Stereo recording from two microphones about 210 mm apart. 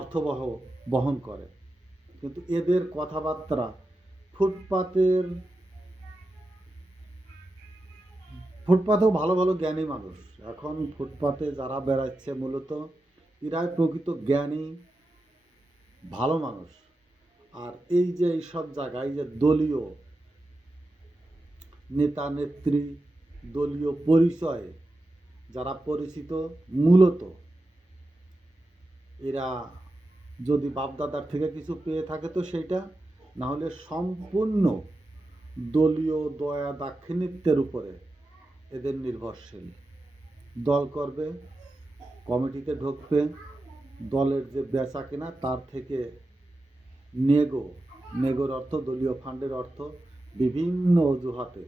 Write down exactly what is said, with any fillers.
অর্থবহ বহন করে। কিন্তু এদের কথাবার্তা ফুটপাতের ফুটপাতেও ভালো ভালো জ্ঞানী মানুষ। এখন ফুটপাতে যারা বেড়াচ্ছে মূলত এরাই প্রকৃত জ্ঞানী ভালো মানুষ। আর এই যে এইসব জায়গায় যে দলীয় নেতা নেত্রী, দলীয় পরিচয়ে যারা পরিচিত, মূলত এরা যদি বাপদাদার থেকে কিছু পেয়ে থাকে তো সেইটা, না হলে সম্পূর্ণ দলীয় দয়া দাক্ষিণিত্যের উপরে এদের নির্ভরশীল। দল করবে, কমিটিতে ঢুকবে, দলের যে বেচা কেনা তার থেকে নেগো, নেগোর অর্থ দলীয় ফান্ডের অর্থ বিভিন্ন অজুহাতে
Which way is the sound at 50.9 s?
20° right (ahead or behind).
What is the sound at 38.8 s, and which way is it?
Speech, 30° right (ahead or behind).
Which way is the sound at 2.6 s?
5° right (ahead or behind).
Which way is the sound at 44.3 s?
20° right (ahead or behind).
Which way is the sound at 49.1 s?
25° right (ahead or behind).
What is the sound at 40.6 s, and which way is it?
Speech, 5° right (ahead or behind).